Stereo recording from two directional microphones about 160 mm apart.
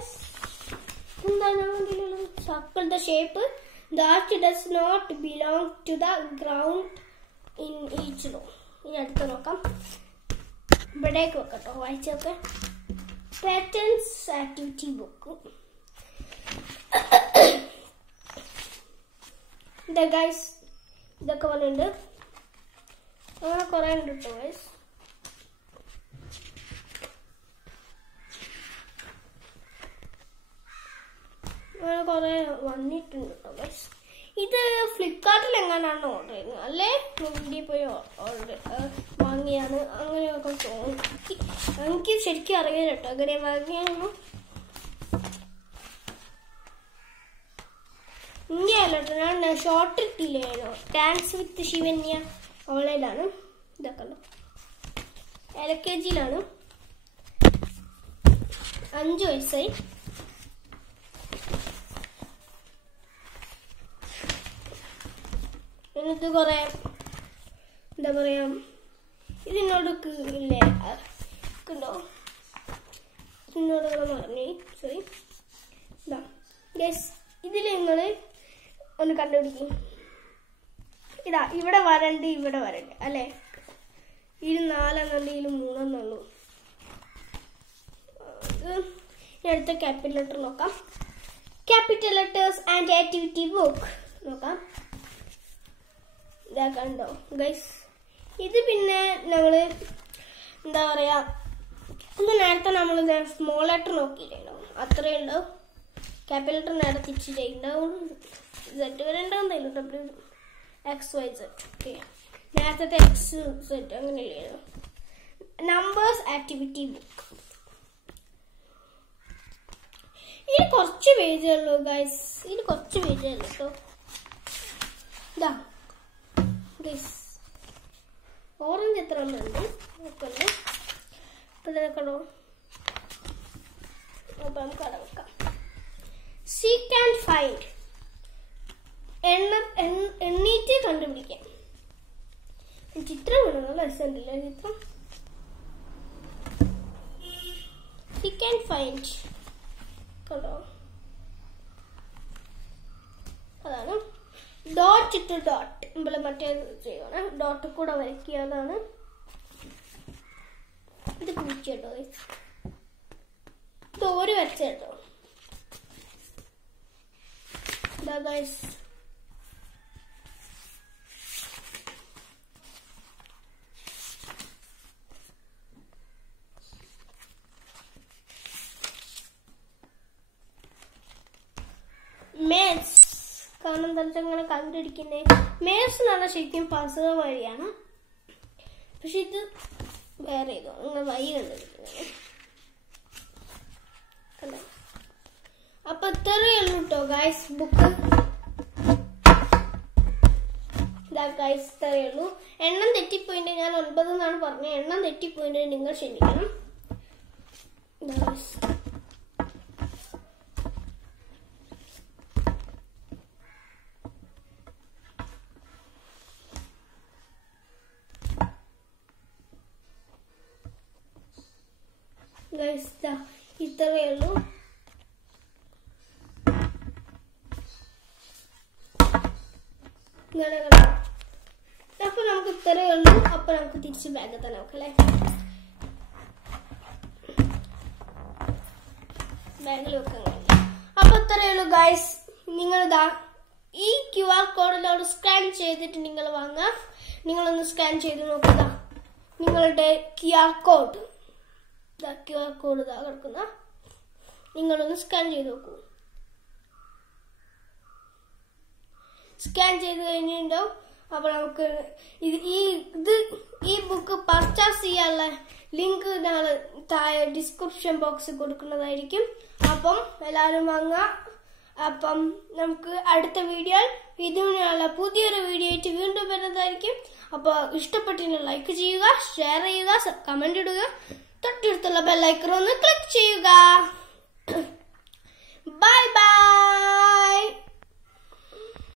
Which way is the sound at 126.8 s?
35° left (ahead or behind).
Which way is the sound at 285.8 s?
20° left (ahead or behind).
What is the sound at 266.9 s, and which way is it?
A woman's voice, 25° left (ahead or behind).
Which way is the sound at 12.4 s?
25° right (ahead or behind).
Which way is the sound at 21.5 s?
40° left (ahead or behind).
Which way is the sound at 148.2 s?
30° left (ahead or behind).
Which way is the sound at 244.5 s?
25° left (ahead or behind).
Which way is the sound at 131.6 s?
35° left (ahead or behind).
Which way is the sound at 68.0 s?
45° left (ahead or behind).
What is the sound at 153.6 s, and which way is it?
A woman's voice, 30° left (ahead or behind).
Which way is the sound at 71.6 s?
35° left (ahead or behind).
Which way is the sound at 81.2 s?
5° left (ahead or behind).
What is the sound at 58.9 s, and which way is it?
A woman's voice, 30° left (ahead or behind).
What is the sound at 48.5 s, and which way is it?
Speech, 35° left (ahead or behind).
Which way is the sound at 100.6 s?
35° left (ahead or behind).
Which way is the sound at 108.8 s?
40° left (ahead or behind).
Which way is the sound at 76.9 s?
15° left (ahead or behind).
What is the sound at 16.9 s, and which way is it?
Cough, 35° left (ahead or behind).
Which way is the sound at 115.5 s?
50° left (ahead or behind).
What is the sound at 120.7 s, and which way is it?
A woman's voice, 35° left (ahead or behind).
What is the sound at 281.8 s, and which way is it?
Speech, 25° left (ahead or behind).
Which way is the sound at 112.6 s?
40° left (ahead or behind).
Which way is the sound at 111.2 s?
5° left (ahead or behind).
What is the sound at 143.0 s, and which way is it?
Speech, 45° left (ahead or behind).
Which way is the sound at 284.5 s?
25° left (ahead or behind).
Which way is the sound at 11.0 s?
35° left (ahead or behind).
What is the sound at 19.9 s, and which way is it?
A woman's voice, 40° left (ahead or behind).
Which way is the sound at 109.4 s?
20° left (ahead or behind).